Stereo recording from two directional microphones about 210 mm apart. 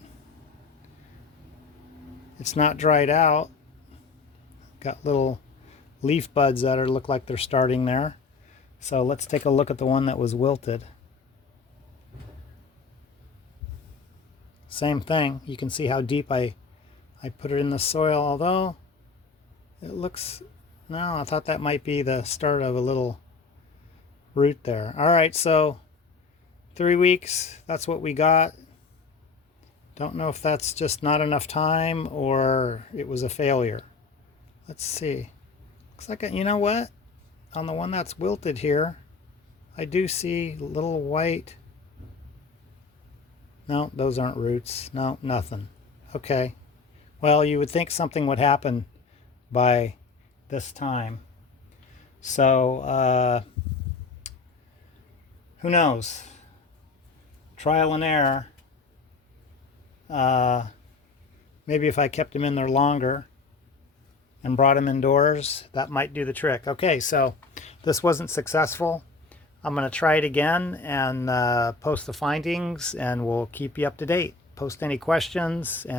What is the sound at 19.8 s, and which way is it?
Speech, 30° left (ahead or behind).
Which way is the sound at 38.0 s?
30° left (ahead or behind).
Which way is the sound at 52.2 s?
35° left (ahead or behind).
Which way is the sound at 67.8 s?
15° left (ahead or behind).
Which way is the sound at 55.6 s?
35° left (ahead or behind).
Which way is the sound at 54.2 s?
30° left (ahead or behind).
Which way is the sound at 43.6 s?
25° left (ahead or behind).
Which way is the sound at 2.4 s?
35° left (ahead or behind).